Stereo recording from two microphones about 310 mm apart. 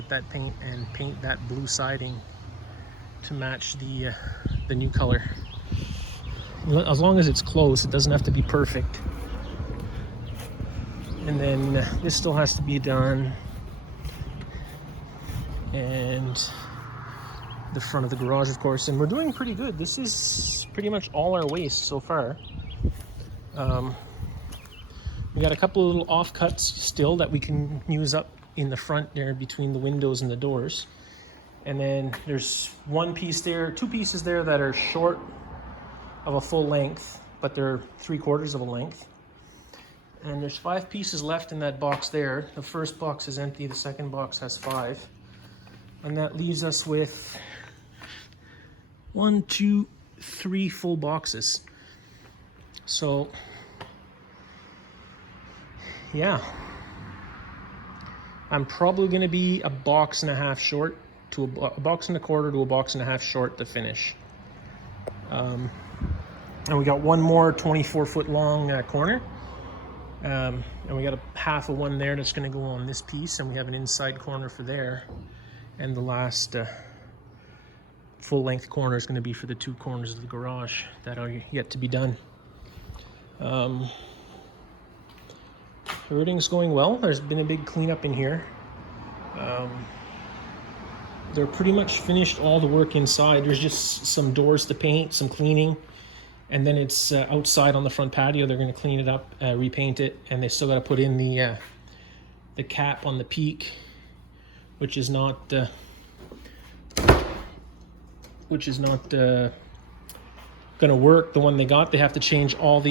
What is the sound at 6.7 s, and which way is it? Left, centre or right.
Speech, centre.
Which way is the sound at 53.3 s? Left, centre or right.
Centre.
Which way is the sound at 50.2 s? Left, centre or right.
Centre.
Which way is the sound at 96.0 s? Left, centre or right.
Centre.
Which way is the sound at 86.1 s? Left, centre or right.
Centre.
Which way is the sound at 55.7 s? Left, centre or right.
Centre.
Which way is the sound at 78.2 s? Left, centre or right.
Centre.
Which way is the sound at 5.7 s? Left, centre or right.
Centre.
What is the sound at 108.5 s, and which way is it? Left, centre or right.
Speech, right.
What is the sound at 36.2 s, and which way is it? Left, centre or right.
Speech, centre.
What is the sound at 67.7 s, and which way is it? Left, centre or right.
Speech, centre.